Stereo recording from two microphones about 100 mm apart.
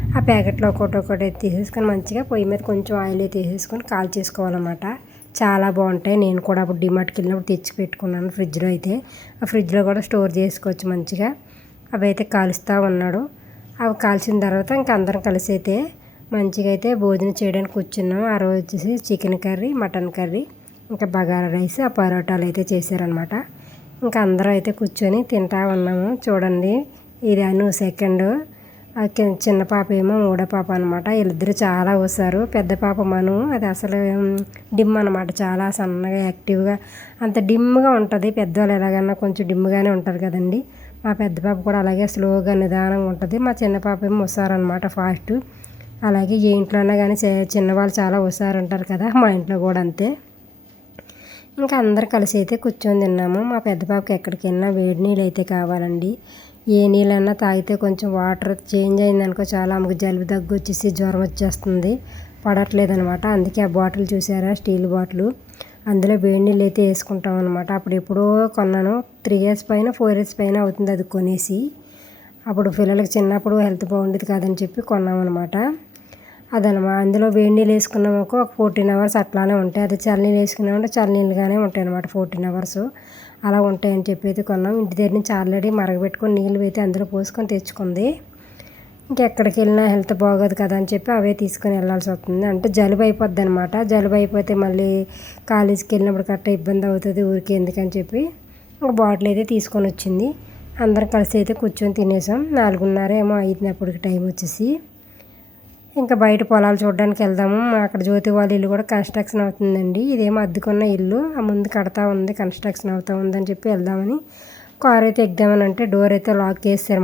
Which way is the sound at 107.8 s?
30° left (ahead or behind).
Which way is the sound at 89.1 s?
40° left (ahead or behind).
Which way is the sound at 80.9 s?
40° left (ahead or behind).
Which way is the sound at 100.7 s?
30° left (ahead or behind).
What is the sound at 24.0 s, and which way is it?
A woman's voice, 10° left (ahead or behind).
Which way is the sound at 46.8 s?
35° left (ahead or behind).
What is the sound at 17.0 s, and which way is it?
Speech, 15° left (ahead or behind).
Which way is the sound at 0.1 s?
25° left (ahead or behind).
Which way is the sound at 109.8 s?
35° left (ahead or behind).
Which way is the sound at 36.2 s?
35° left (ahead or behind).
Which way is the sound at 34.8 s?
10° left (ahead or behind).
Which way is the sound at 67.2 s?
25° left (ahead or behind).